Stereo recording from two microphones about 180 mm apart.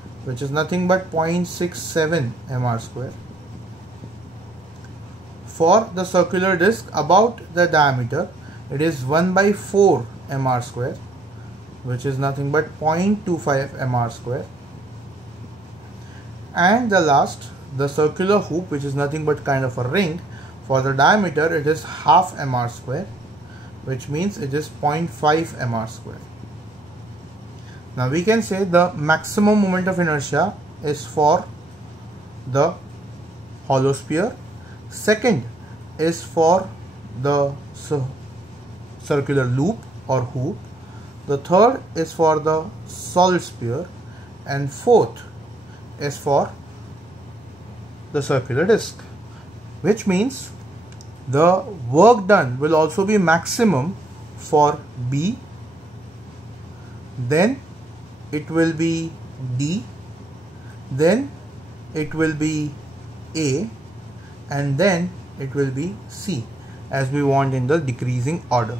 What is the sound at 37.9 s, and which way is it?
Speech, 15° right (ahead or behind).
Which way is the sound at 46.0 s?
15° right (ahead or behind).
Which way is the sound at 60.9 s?
20° right (ahead or behind).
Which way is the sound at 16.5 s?
25° right (ahead or behind).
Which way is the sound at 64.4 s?
20° right (ahead or behind).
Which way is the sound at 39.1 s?
10° right (ahead or behind).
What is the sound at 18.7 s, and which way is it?
Speech, 10° right (ahead or behind).